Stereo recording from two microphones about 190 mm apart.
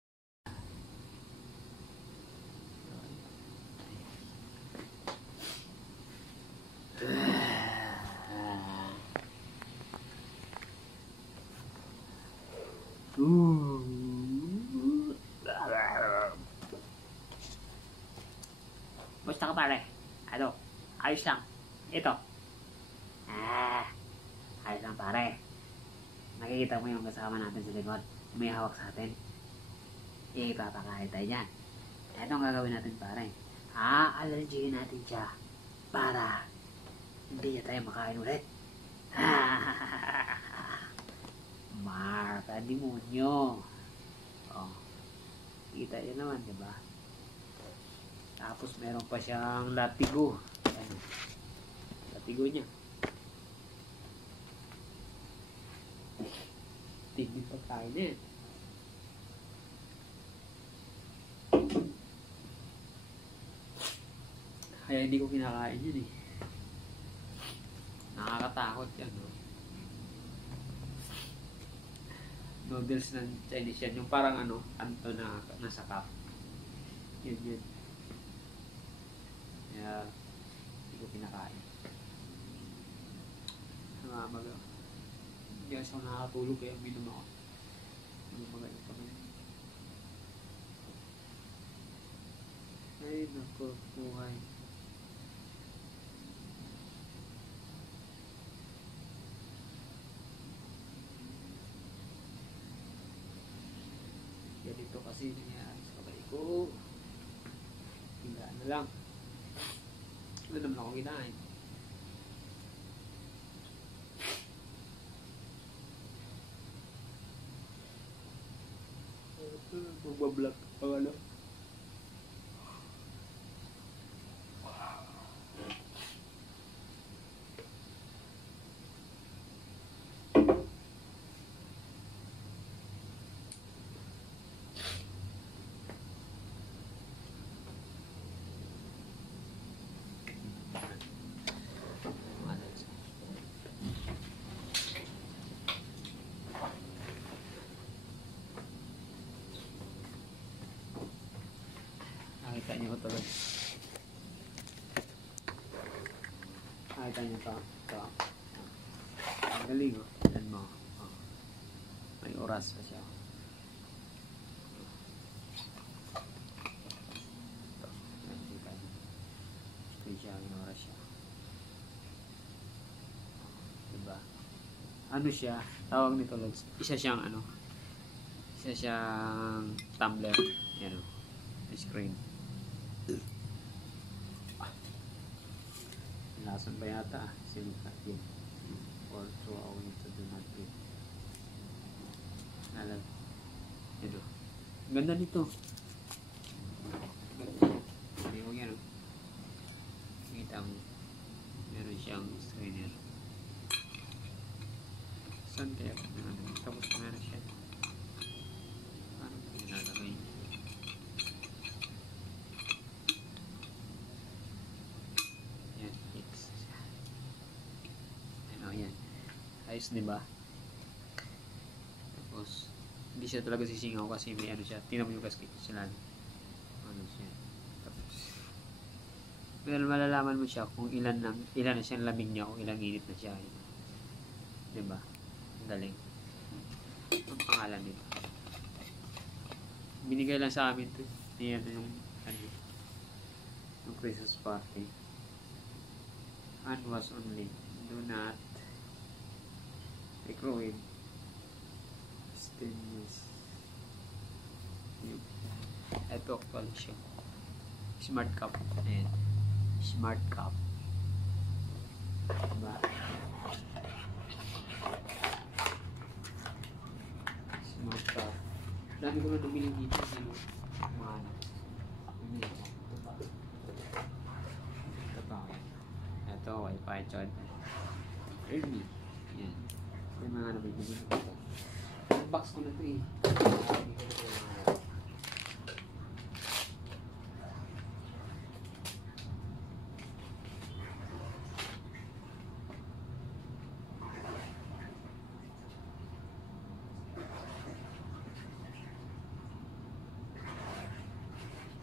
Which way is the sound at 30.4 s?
10° left (ahead or behind).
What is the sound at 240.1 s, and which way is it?
Speech, centre (ahead or behind).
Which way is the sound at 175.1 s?
10° left (ahead or behind).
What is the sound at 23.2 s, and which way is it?
Crow, 10° left (ahead or behind).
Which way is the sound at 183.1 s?
Centre (ahead or behind).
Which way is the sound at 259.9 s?
5° left (ahead or behind).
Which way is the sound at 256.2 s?
5° left (ahead or behind).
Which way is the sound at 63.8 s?
10° left (ahead or behind).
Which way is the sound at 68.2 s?
10° left (ahead or behind).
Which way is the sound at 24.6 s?
10° left (ahead or behind).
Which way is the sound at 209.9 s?
10° left (ahead or behind).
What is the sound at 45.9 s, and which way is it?
Speech, 10° left (ahead or behind).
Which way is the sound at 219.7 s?
Centre (ahead or behind).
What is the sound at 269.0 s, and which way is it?
Speech, 10° left (ahead or behind).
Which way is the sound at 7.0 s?
15° left (ahead or behind).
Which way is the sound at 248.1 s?
15° left (ahead or behind).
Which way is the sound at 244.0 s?
10° left (ahead or behind).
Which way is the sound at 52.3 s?
15° left (ahead or behind).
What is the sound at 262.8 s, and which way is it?
Stir, 15° left (ahead or behind).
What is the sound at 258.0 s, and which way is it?
Speech, centre (ahead or behind).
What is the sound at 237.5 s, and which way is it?
Speech, centre (ahead or behind).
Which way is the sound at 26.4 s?
15° left (ahead or behind).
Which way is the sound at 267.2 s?
10° left (ahead or behind).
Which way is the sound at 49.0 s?
15° left (ahead or behind).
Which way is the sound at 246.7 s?
10° left (ahead or behind).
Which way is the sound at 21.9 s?
5° left (ahead or behind).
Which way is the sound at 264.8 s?
10° left (ahead or behind).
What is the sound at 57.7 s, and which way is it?
Speech, 15° left (ahead or behind).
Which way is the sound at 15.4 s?
15° left (ahead or behind).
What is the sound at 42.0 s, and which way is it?
Speech, 10° left (ahead or behind).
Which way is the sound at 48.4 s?
15° left (ahead or behind).